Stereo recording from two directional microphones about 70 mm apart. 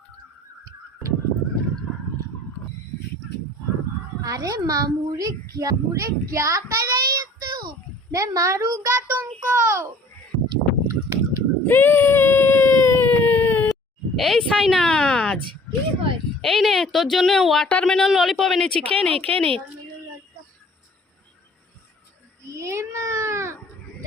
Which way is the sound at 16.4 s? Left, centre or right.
Centre.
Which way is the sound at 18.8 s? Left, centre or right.
Left.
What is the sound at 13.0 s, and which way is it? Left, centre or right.
Whimper, left.